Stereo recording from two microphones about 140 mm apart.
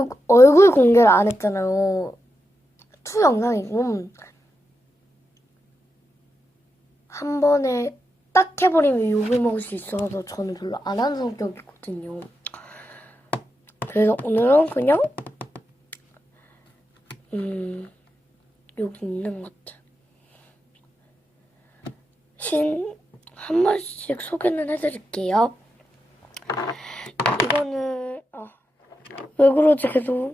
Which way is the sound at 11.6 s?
15° left (ahead or behind).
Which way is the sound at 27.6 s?
5° left (ahead or behind).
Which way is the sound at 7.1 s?
20° left (ahead or behind).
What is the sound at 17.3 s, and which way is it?
Speech, 10° left (ahead or behind).